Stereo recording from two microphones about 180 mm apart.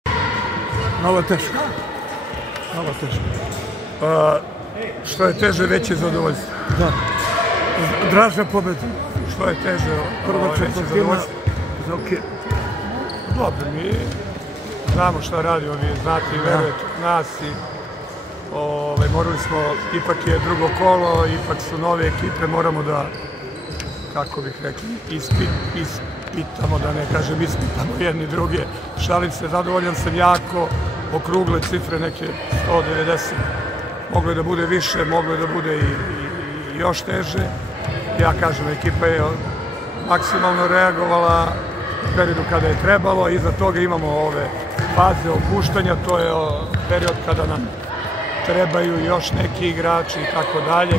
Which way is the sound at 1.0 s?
20° right (ahead or behind).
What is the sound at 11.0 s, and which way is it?
Speech, 15° right (ahead or behind).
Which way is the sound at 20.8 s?
Centre (ahead or behind).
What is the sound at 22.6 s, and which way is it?
A man's voice, centre (ahead or behind).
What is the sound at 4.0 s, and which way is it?
Speech, centre (ahead or behind).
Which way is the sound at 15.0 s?
Centre (ahead or behind).